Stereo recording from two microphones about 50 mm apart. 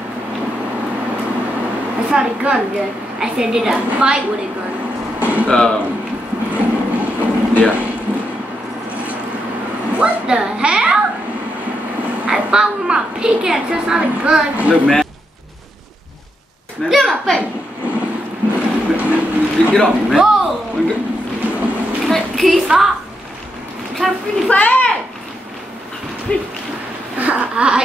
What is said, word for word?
That's not a gun, dude. I said, did I fight with a gun? Um. Yeah. What the hell? I fought with my pickaxe. That's not a gun. Look, man. man. Get my face. Get off me, man. Oh. Can you stop? I'm trying to freaking play. I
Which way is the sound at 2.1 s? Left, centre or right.
Centre.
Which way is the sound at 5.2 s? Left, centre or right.
Right.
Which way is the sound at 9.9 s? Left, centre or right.
Centre.